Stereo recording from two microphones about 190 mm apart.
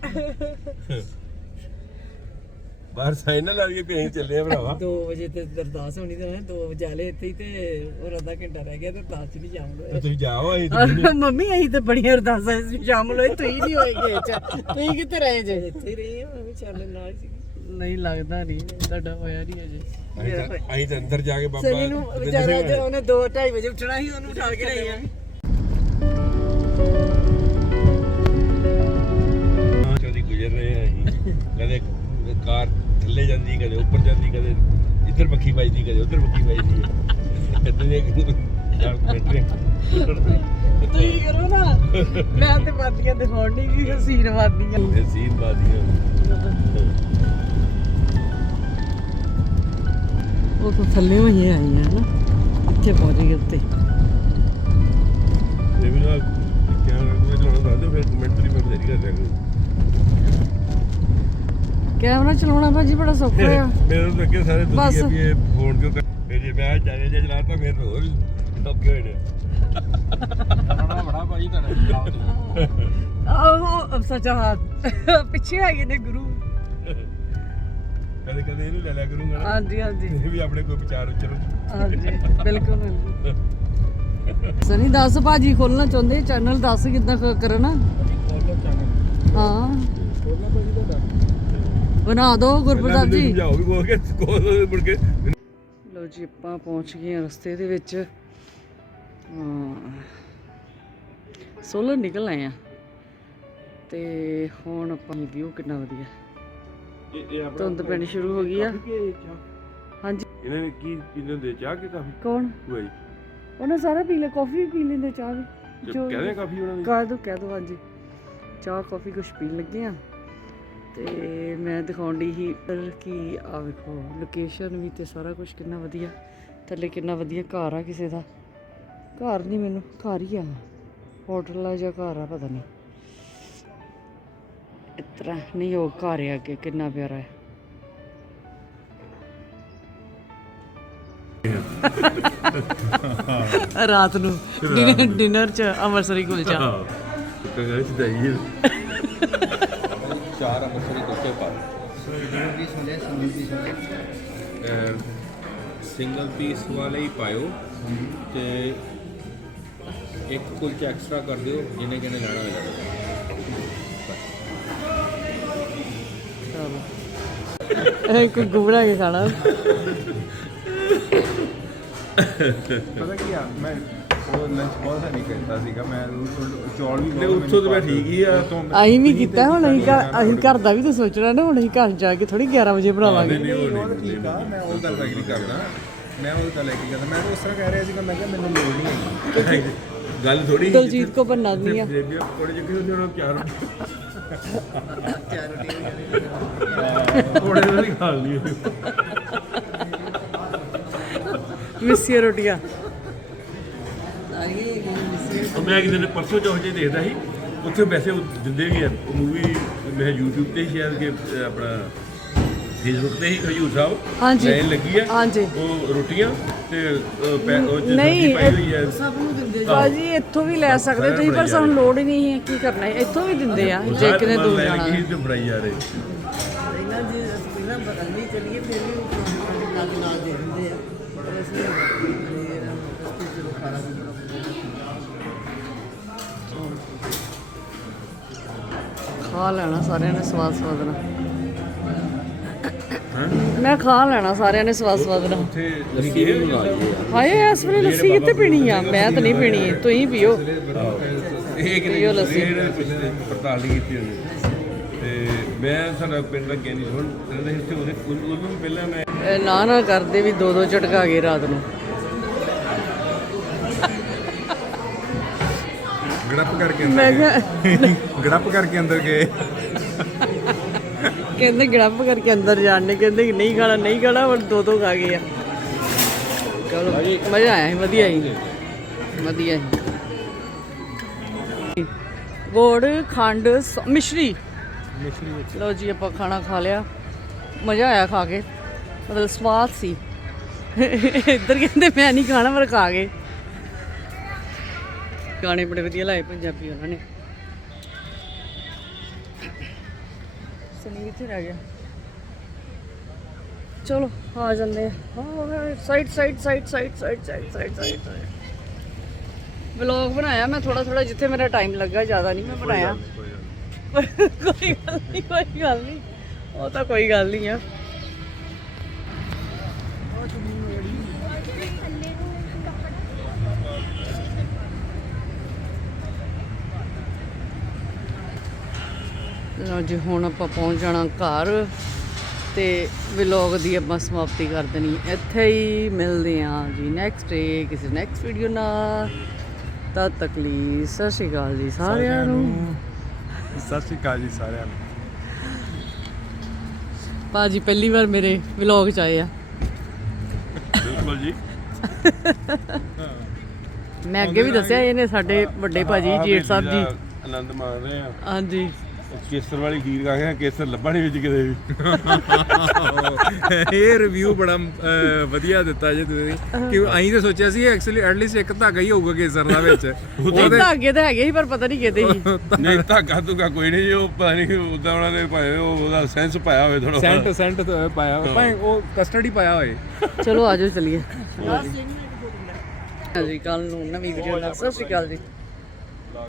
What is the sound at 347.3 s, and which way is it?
Speech, 25° right (ahead or behind).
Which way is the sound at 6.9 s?
10° left (ahead or behind).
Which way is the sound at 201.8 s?
5° left (ahead or behind).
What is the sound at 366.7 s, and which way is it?
Speech, 60° left (ahead or behind).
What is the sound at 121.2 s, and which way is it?
Speech, 10° right (ahead or behind).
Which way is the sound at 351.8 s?
15° right (ahead or behind).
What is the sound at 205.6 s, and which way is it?
Speech, centre (ahead or behind).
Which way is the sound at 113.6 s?
15° right (ahead or behind).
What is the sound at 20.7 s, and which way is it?
A man's voice, 15° right (ahead or behind).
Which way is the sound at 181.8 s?
25° right (ahead or behind).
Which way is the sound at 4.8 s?
5° left (ahead or behind).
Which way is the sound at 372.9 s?
70° right (ahead or behind).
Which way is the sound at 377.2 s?
35° left (ahead or behind).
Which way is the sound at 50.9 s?
25° left (ahead or behind).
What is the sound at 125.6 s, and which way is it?
Speech, 10° left (ahead or behind).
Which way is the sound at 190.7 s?
30° right (ahead or behind).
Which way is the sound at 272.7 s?
10° right (ahead or behind).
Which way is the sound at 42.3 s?
20° left (ahead or behind).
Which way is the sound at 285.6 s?
Centre (ahead or behind).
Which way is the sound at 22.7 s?
15° left (ahead or behind).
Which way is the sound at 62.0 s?
10° left (ahead or behind).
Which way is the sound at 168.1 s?
20° right (ahead or behind).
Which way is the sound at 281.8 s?
10° left (ahead or behind).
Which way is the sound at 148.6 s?
5° left (ahead or behind).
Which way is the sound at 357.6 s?
20° right (ahead or behind).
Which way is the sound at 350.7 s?
25° right (ahead or behind).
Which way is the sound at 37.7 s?
5° right (ahead or behind).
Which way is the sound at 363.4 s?
15° right (ahead or behind).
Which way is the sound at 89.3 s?
15° left (ahead or behind).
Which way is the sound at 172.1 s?
75° left (ahead or behind).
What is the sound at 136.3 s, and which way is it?
Speech, centre (ahead or behind).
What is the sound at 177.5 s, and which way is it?
Speech, 70° left (ahead or behind).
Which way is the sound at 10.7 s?
10° left (ahead or behind).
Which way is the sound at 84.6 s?
15° left (ahead or behind).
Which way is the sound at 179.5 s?
10° right (ahead or behind).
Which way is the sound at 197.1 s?
Centre (ahead or behind).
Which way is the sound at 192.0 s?
60° left (ahead or behind).